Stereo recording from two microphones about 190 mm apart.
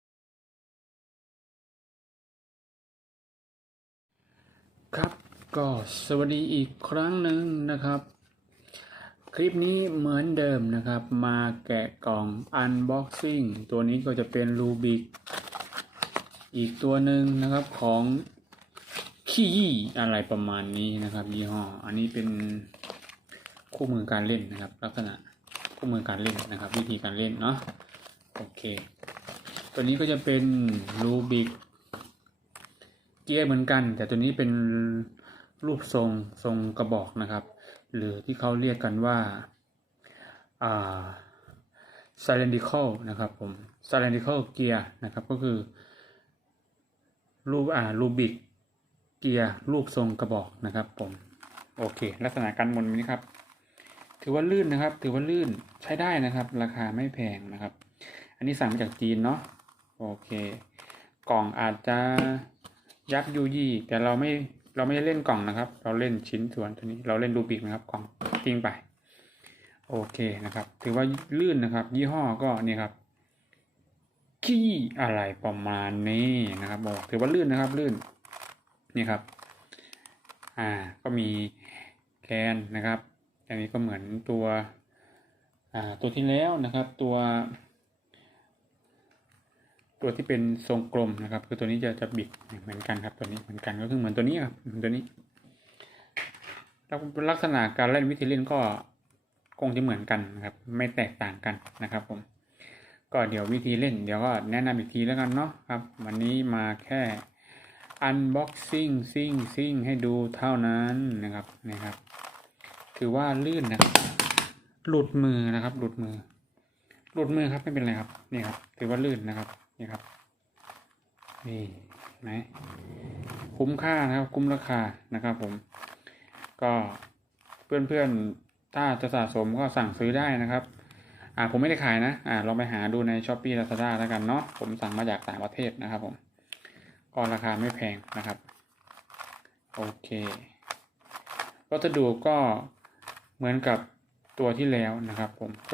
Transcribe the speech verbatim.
ครับก็สวัสดีอีกครั้งหนึ่งนะครับคลิปนี้เหมือนเดิมนะครับมาแกะกล่อง Unboxing ตัวนี้ก็จะเป็น Rubik อีกตัวหนึ่งนะครับของคีอะไรประมาณนี้นะครับยี่ห้ออันนี้เป็นคู่มือการเล่นนะครับลักษณะคู่มือการเล่นนะครับวิธีการเล่นเนาะโอเคตัวนี้ก็จะเป็น Rubik เกียร์เหมือนกันแต่ตัวนี้เป็นรูปทรงทรงกระบอกนะครับหรือที่เขาเรียกกันว่าอ่า cylindrical นะครับผม cylindrical เกียร์นะครับก็คือรูปอ่า Rubik เกียร์รูปทรงกระบอกนะครับผมโอเคลักษณะการหมุนนี้ครับถือว่าลื่นนะครับถือว่าลื่นใช้ได้นะครับราคาไม่แพงนะครับอันนี้สั่งมาจากจีนเนาะโอเคกล่องอาจจะยับยุยี่แต่เราไม่เราไม่ได้เล่นกล่องนะครับเราเล่นชิ้นส่วนตัวนี้เราเล่นรูบิกนะครับกล่องทิ้งไปโอเคนะครับถือว่าลื่นนะครับยี่ห้อก็นี่ครับขี้อะไรประมาณนี้นะครับบอกถือว่าลื่นนะครับลื่นนี่ครับอ่าก็มีแกนนะครับอันนี้ก็เหมือนตัวอ่าตัวที่แล้วนะครับตัวตัวที่เป็นทรงกลมนะครับคือตัวนี้จะจะบิดเหมือนกันครับตัวนี้เหมือนกันก็คือเหมือนตัวนี้ครับเหมือนตัวนี้ลักษณะการเล่นวิธีเล่นก็คงจะเหมือนกันนะครับไม่แตกต่างกันนะครับผมก็เดี๋ยววิธีเล่นเดี๋ยวก็แนะนำอีกทีแล้วกันเนาะครับวันนี้มาแค่ unboxing ซิ่งซิ่งให้ดูเท่านั้นนะครับนะครับคือว่าลื่นนะครับหลุดมือนะครับหลุดมือหลุดมือครับไม่เป็นไรครับนี่ครับถือว่าลื่นนะครับนี่ครับนี่ไหมคุ้มค่านะครับคุ้มราคานะครับผมก็เพื่อนๆถ้าจะสะสมก็สั่งซื้อได้นะครับอ่าผมไม่ได้ขายนะอ่าลองไปหาดูใน Shopee Lazada แล้วกันเนาะผมสั่งมาจากต่างประเทศนะครับผมก็ราคาไม่แพงนะครับโอเควัสดุก็เหมือนกับตัวที่แล้วนะครับผม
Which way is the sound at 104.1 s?
10° right (ahead or behind).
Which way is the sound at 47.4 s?
15° right (ahead or behind).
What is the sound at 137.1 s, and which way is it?
Speech, 5° right (ahead or behind).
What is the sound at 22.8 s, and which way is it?
Crumpling, 5° right (ahead or behind).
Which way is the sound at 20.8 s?
25° right (ahead or behind).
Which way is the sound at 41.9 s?
20° right (ahead or behind).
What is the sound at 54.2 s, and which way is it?
Speech, 5° right (ahead or behind).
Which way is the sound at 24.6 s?
25° right (ahead or behind).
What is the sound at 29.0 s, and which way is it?
Crumpling, 15° right (ahead or behind).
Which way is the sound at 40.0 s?
15° right (ahead or behind).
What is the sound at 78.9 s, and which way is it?
Crumpling, 10° right (ahead or behind).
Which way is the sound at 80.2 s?
10° right (ahead or behind).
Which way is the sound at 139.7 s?
5° right (ahead or behind).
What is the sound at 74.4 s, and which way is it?
Speech, 5° right (ahead or behind).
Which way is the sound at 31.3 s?
25° right (ahead or behind).